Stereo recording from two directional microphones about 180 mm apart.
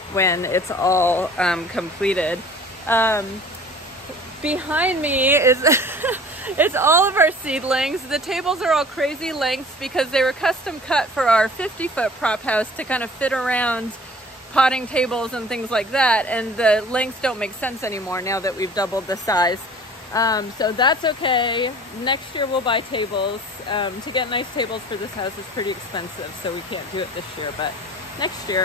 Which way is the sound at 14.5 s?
5° left (ahead or behind).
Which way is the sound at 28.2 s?
20° left (ahead or behind).